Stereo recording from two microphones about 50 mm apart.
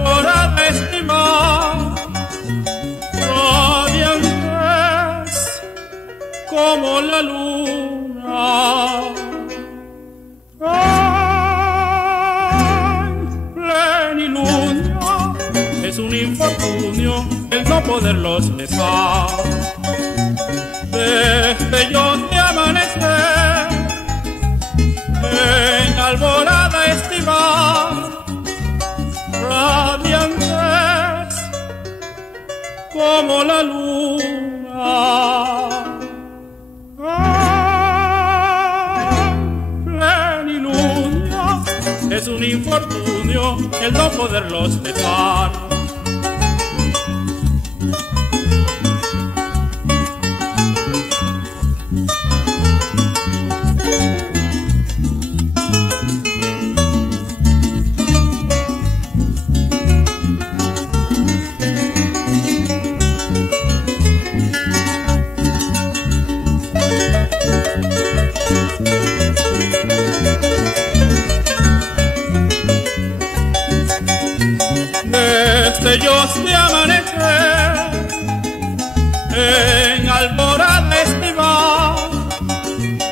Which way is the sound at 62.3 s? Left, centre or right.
Centre.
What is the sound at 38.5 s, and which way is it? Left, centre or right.
Music, centre.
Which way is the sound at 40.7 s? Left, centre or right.
Centre.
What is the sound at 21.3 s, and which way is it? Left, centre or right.
Music, right.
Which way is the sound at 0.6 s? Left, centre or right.
Right.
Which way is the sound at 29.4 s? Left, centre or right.
Right.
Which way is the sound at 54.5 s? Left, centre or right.
Centre.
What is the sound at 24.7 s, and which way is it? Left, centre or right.
Music, centre.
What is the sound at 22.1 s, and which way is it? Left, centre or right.
Music, centre.